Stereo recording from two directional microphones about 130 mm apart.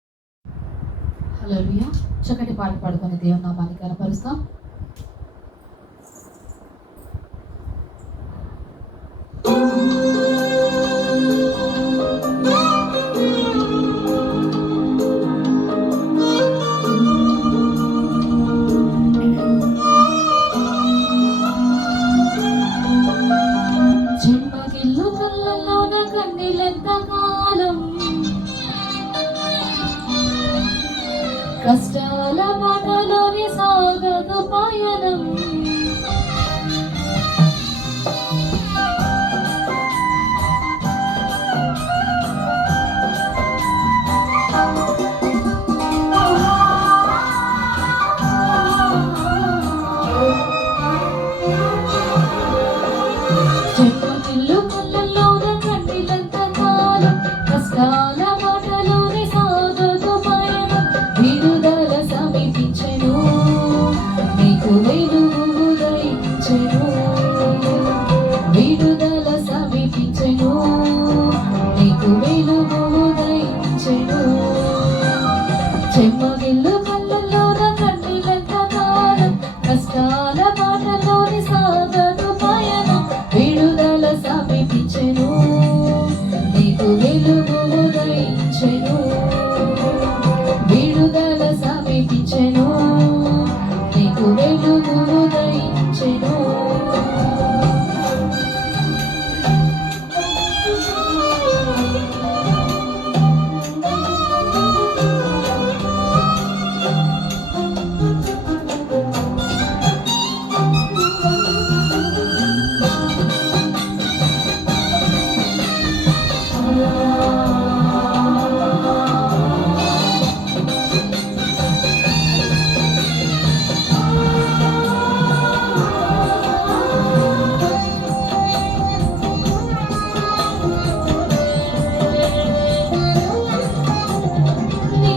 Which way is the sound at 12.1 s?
20° left (ahead or behind).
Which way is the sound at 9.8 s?
25° left (ahead or behind).